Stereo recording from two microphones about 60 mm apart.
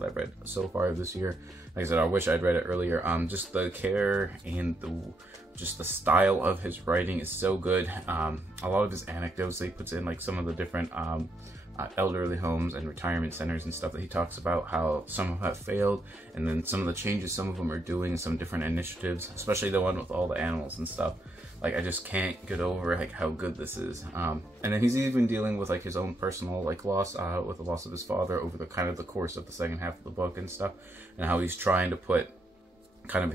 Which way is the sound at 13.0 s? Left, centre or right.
Right.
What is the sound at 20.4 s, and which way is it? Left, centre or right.
Speech, centre.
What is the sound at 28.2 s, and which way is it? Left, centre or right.
Speech, right.